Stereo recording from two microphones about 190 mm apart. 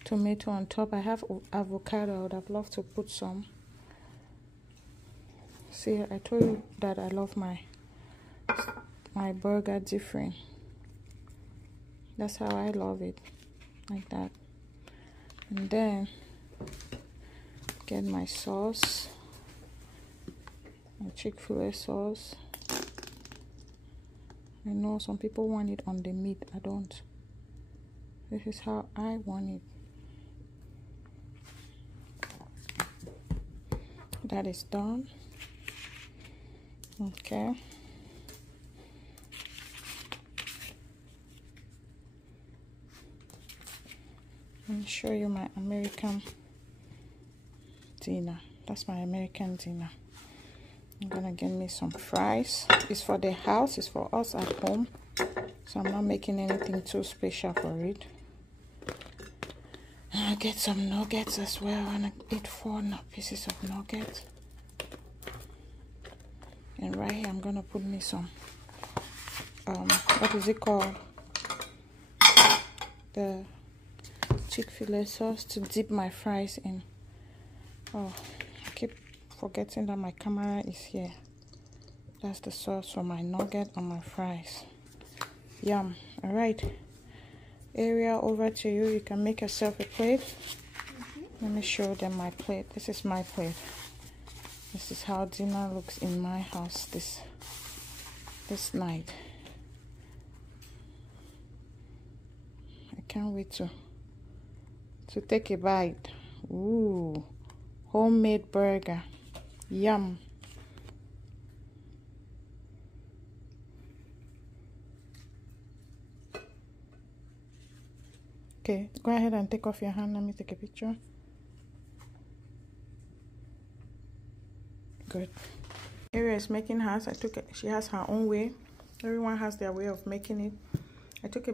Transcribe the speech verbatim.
tomato on top. I have avocado. I would have loved to put some. See, I told you that I love my my burger different. That's how I love it, like that. And then get my sauce, my Chick-fil-A sauce. I know some people want it on the meat. I don't. This is how I want it. That is done. Okay. Let me show you my American dinner. That's my American dinner. I'm gonna get me some fries. It's for the house, it's for us at home. So I'm not making anything too special for it. And I'll get some nuggets as well. And I eat four pieces of nuggets. And right here I'm gonna put me some um what is it called? The Chick-fil-A sauce to dip my fries in. Oh, I keep forgetting that my camera is here. That's the sauce for my nugget on my fries. Yum. All right, Ariel, over to you. You can make yourself a plate. Mm-hmm. Let me show them my plate. This is my plate. This is how dinner looks in my house this this night. I can't wait to to take a bite. Ooh, homemade burger. Yum. Okay, go ahead and take off your hand. Let me take a picture. Good. Ariel is making hers. I took it. She has her own way. Everyone has their way of making it. I took a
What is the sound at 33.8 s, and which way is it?
Speech, centre (ahead or behind).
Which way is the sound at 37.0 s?
Centre (ahead or behind).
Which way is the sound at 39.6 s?
5° left (ahead or behind).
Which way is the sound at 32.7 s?
10° left (ahead or behind).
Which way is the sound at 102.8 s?
Centre (ahead or behind).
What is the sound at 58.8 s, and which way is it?
Speech, centre (ahead or behind).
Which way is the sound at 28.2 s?
5° right (ahead or behind).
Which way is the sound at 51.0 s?
Centre (ahead or behind).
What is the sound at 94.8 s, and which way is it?
Speech, 5° left (ahead or behind).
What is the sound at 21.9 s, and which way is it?
Shuffling cards, centre (ahead or behind).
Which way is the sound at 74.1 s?
10° right (ahead or behind).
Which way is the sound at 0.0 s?
Centre (ahead or behind).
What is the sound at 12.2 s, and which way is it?
Speech, centre (ahead or behind).